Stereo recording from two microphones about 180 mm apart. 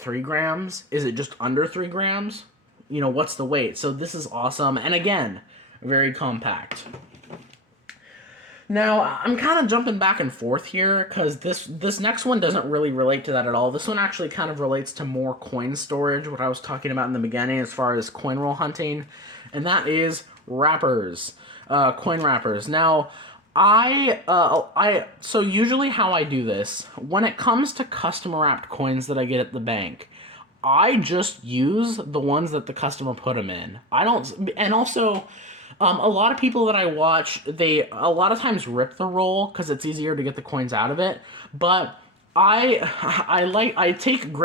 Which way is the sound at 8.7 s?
5° right (ahead or behind).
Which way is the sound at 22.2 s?
30° right (ahead or behind).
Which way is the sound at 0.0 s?
15° right (ahead or behind).